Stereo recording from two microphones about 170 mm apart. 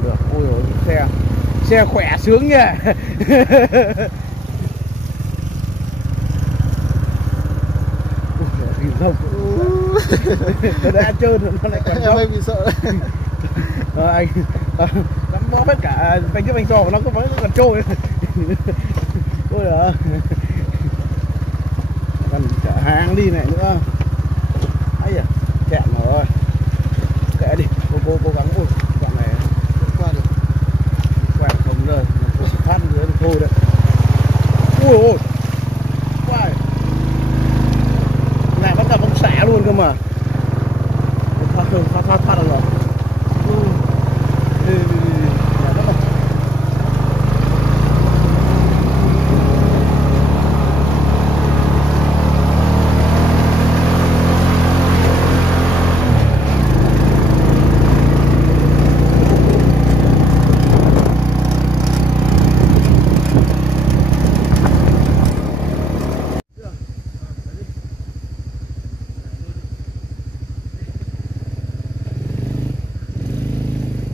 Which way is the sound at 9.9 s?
25° left (ahead or behind).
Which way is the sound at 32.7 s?
70° left (ahead or behind).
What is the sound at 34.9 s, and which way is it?
Speech, 70° left (ahead or behind).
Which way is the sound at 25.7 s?
65° left (ahead or behind).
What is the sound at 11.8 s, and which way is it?
Speech, 25° left (ahead or behind).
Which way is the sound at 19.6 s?
60° left (ahead or behind).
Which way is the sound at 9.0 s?
65° left (ahead or behind).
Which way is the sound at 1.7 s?
70° left (ahead or behind).